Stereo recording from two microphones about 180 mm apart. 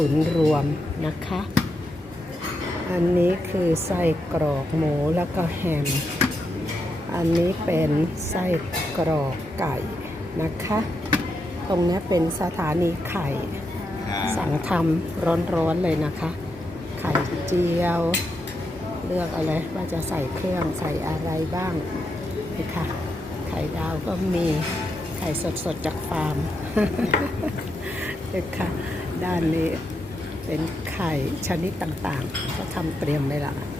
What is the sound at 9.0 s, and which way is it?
A woman's voice, 15° right (ahead or behind).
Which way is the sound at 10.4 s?
15° right (ahead or behind).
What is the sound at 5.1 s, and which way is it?
A woman's voice, 10° right (ahead or behind).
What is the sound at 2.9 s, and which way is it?
A woman's voice, 10° right (ahead or behind).